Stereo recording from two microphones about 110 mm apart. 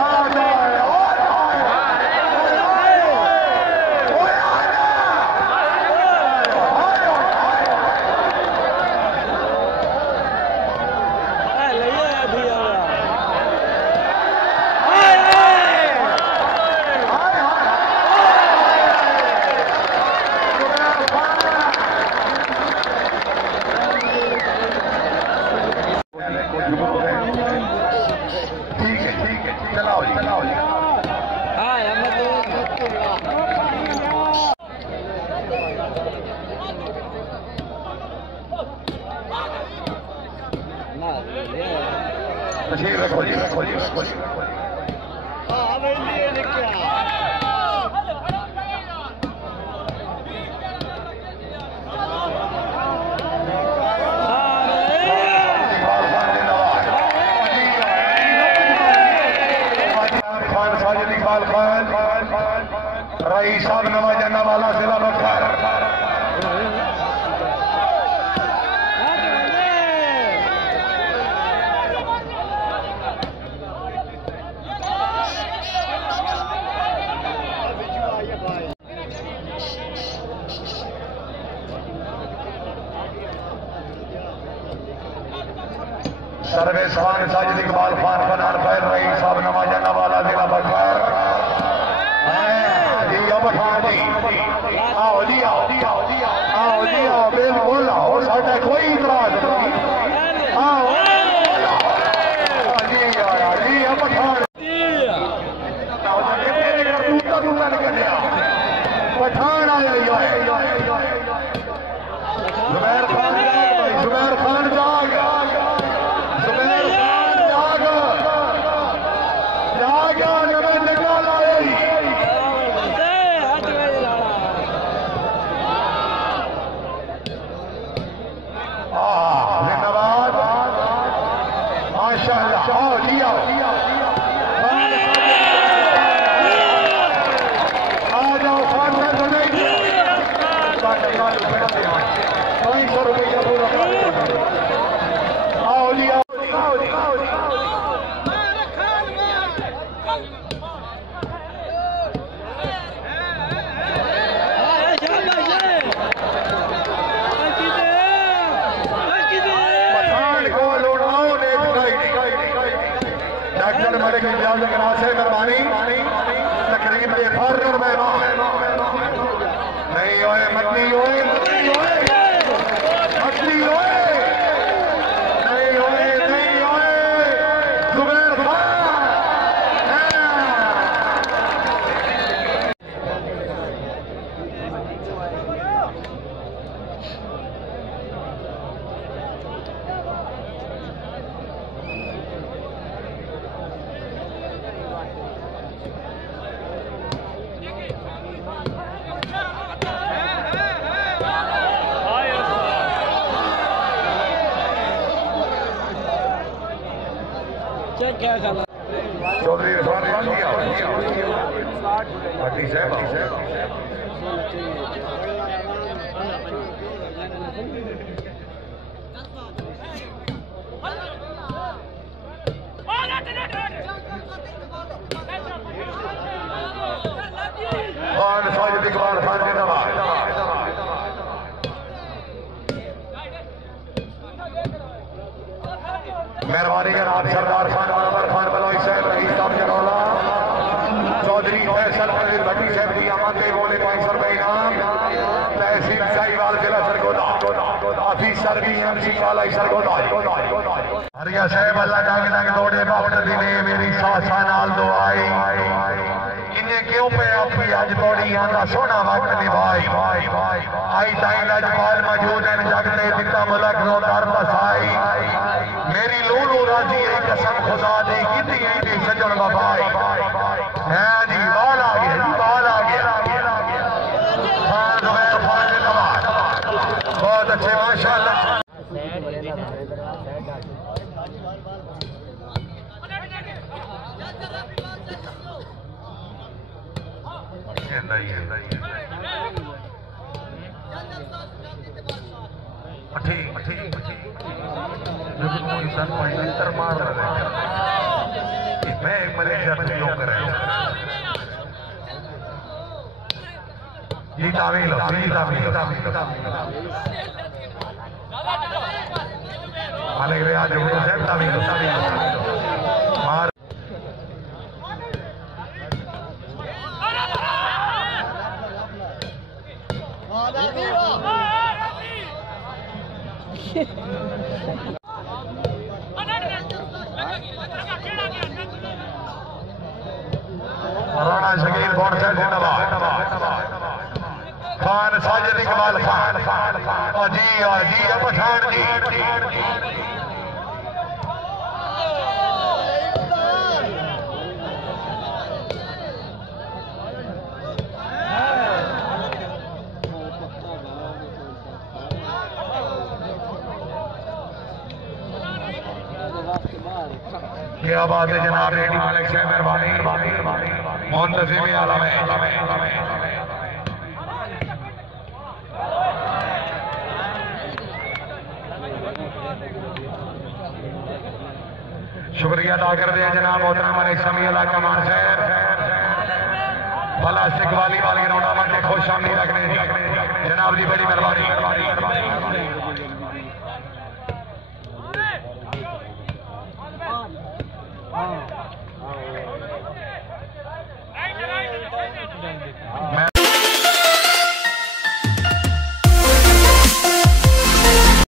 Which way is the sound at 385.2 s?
10° right (ahead or behind).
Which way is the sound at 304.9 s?
30° right (ahead or behind).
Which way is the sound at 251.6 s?
20° left (ahead or behind).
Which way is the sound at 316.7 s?
5° left (ahead or behind).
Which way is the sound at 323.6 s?
55° right (ahead or behind).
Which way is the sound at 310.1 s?
40° right (ahead or behind).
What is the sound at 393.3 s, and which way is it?
Music, centre (ahead or behind).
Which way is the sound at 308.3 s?
5° left (ahead or behind).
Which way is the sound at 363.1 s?
45° right (ahead or behind).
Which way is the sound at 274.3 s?
70° left (ahead or behind).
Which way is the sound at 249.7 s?
40° right (ahead or behind).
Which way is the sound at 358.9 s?
40° right (ahead or behind).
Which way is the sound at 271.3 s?
25° left (ahead or behind).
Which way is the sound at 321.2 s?
5° left (ahead or behind).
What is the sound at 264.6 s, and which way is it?
A man's voice, 20° left (ahead or behind).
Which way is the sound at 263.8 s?
15° left (ahead or behind).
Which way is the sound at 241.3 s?
45° right (ahead or behind).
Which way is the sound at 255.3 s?
25° left (ahead or behind).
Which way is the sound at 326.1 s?
10° left (ahead or behind).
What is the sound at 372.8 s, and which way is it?
A man's voice, 45° right (ahead or behind).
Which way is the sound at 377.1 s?
45° right (ahead or behind).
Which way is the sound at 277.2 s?
40° right (ahead or behind).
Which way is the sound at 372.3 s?
45° right (ahead or behind).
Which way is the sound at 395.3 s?
Centre (ahead or behind).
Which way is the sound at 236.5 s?
45° right (ahead or behind).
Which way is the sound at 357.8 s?
35° right (ahead or behind).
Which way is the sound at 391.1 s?
5° right (ahead or behind).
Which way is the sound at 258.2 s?
25° left (ahead or behind).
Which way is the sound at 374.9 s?
45° right (ahead or behind).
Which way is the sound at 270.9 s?
15° left (ahead or behind).